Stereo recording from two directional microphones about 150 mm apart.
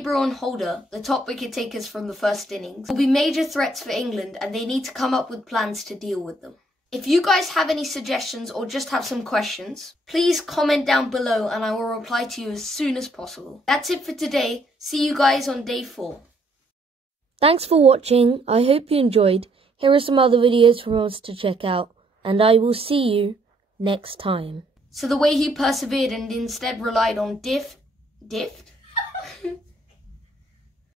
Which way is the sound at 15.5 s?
Centre (ahead or behind).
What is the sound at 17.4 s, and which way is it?
Speech, 40° right (ahead or behind).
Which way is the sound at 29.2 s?
5° left (ahead or behind).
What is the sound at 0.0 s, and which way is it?
Speech, centre (ahead or behind).